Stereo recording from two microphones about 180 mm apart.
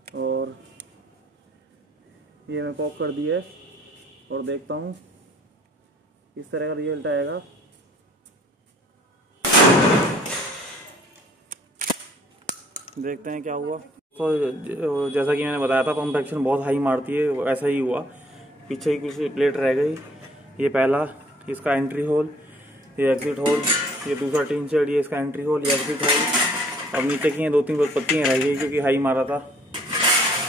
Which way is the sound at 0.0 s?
80° right.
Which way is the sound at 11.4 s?
50° right (ahead or behind).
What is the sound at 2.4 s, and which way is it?
Speech, 90° right.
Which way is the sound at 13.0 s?
50° right (ahead or behind).